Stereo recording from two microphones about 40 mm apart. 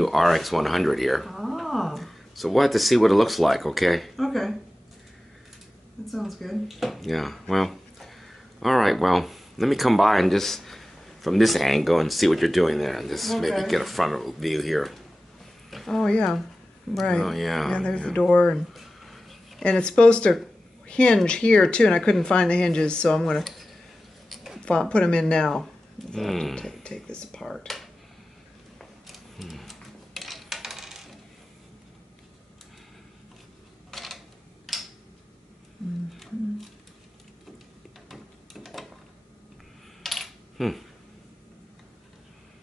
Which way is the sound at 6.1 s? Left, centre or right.
Centre.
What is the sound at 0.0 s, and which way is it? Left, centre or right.
Speech, centre.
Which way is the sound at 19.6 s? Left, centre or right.
Left.